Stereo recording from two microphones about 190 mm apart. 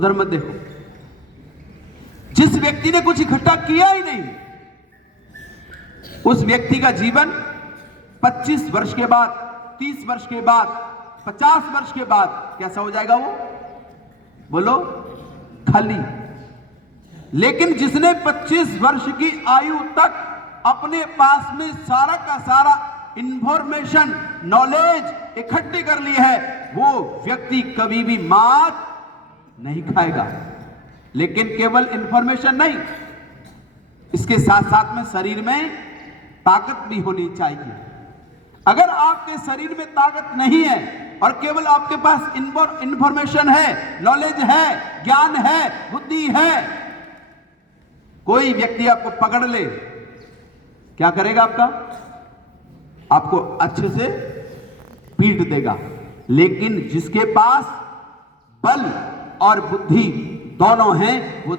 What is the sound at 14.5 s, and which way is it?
A man's voice, 25° left (ahead or behind).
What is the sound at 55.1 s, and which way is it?
A man's voice, 25° left (ahead or behind).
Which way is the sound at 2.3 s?
25° left (ahead or behind).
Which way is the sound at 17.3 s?
25° left (ahead or behind).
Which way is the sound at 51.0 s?
30° left (ahead or behind).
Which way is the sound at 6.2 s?
30° left (ahead or behind).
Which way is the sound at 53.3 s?
30° left (ahead or behind).